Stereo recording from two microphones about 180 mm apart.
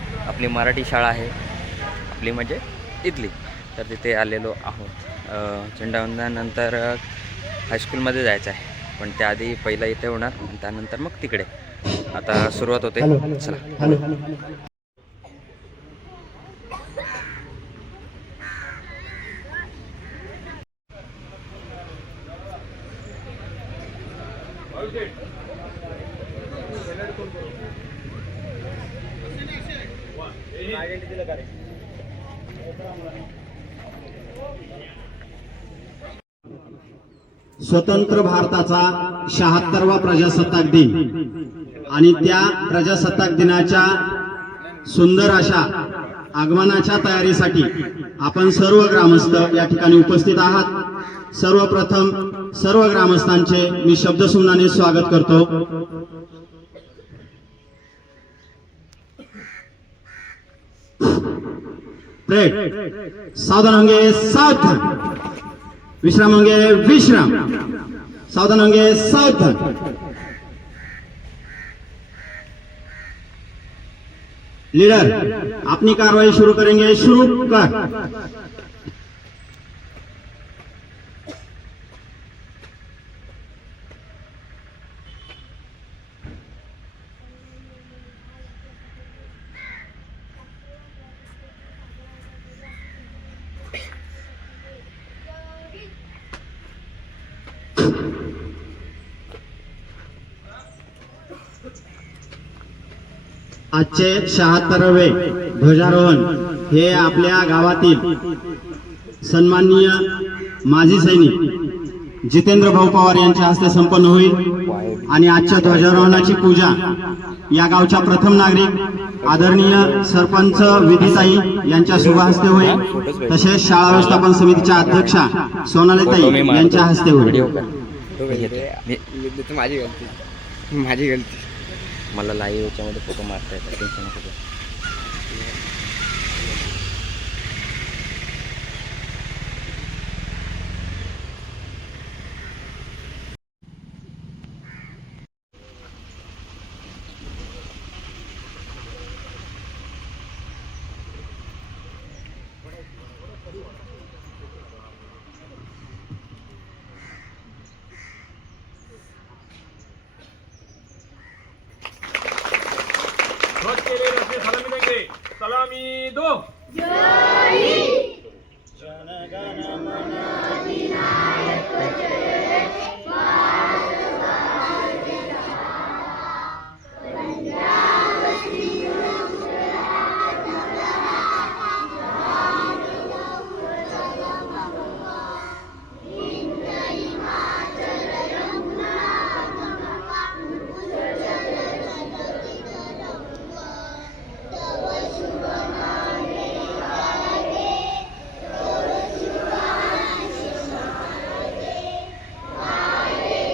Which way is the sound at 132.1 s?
10° left (ahead or behind).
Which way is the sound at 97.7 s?
Centre (ahead or behind).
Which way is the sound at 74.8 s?
10° right (ahead or behind).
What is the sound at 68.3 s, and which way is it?
A man's voice, centre (ahead or behind).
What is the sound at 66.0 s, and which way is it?
A man's voice, 5° left (ahead or behind).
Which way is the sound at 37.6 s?
15° left (ahead or behind).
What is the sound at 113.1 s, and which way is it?
A man's voice, 30° right (ahead or behind).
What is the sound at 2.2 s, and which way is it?
Speech, centre (ahead or behind).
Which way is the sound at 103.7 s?
Centre (ahead or behind).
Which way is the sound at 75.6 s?
5° left (ahead or behind).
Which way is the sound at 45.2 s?
Centre (ahead or behind).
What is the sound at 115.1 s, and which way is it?
A man's voice, 15° right (ahead or behind).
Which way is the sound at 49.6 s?
20° left (ahead or behind).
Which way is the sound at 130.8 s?
55° left (ahead or behind).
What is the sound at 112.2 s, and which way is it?
A man's voice, 20° right (ahead or behind).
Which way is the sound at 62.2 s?
5° left (ahead or behind).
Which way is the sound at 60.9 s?
15° left (ahead or behind).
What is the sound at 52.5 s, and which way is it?
A man's voice, 5° left (ahead or behind).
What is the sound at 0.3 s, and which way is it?
Speech, 15° right (ahead or behind).